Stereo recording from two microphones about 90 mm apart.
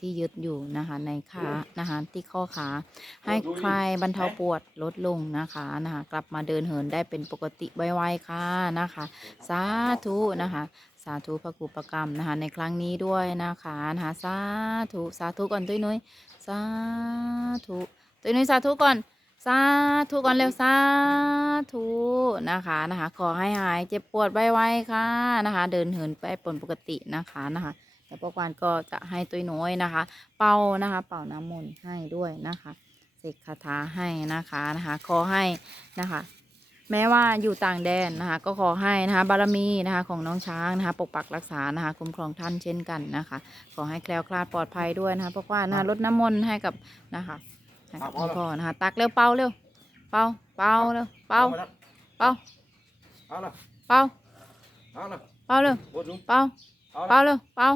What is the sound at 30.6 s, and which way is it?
Speech, 15° right (ahead or behind).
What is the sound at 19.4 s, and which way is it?
Child singing, centre (ahead or behind).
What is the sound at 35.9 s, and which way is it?
Speech, 20° right (ahead or behind).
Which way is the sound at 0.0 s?
5° right (ahead or behind).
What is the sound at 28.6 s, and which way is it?
Child singing, 20° right (ahead or behind).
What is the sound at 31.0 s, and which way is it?
Speech, 45° right (ahead or behind).